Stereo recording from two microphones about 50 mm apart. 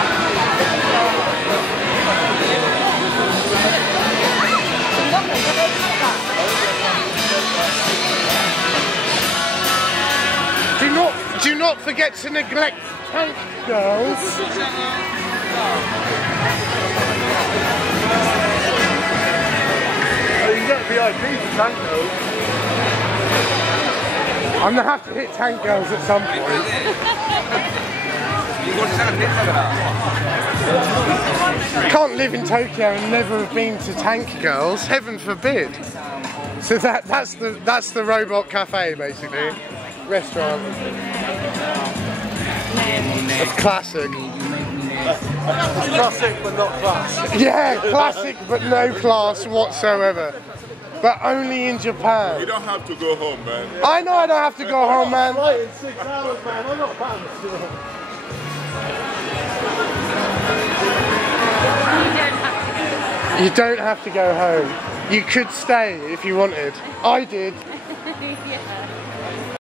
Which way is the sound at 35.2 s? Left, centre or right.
Centre.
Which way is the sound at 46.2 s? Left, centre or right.
Right.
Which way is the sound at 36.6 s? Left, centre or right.
Right.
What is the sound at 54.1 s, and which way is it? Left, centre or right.
A man's voice, right.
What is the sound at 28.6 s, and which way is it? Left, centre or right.
Speech, centre.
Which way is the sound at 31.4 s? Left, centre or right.
Left.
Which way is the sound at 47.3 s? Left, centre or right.
Right.